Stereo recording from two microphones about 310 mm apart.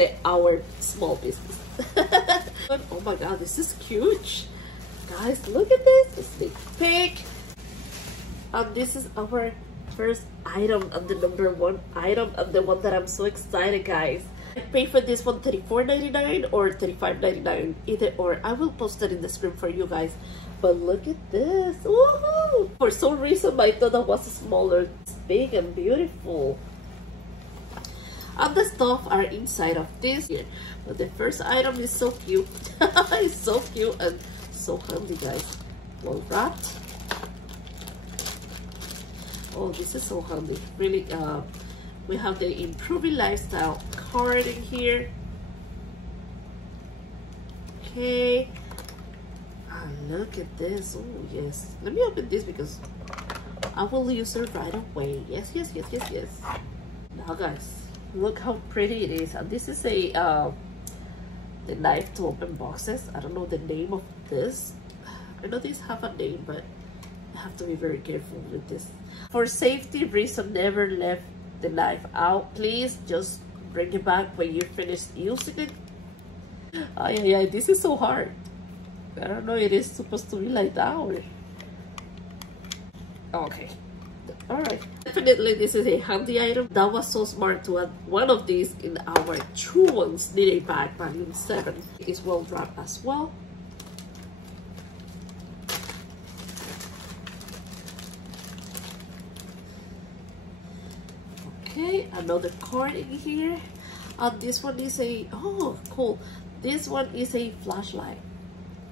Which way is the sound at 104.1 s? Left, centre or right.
Centre.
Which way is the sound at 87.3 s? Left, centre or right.
Centre.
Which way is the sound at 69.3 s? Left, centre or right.
Centre.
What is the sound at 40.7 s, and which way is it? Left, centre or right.
Speech, centre.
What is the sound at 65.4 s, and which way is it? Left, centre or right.
A woman's voice, centre.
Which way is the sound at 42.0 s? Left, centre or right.
Centre.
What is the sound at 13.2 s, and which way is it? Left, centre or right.
A woman's voice, centre.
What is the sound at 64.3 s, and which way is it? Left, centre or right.
A woman's voice, centre.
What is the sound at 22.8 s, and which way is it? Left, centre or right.
A woman's voice, centre.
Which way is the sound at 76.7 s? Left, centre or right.
Centre.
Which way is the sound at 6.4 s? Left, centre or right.
Centre.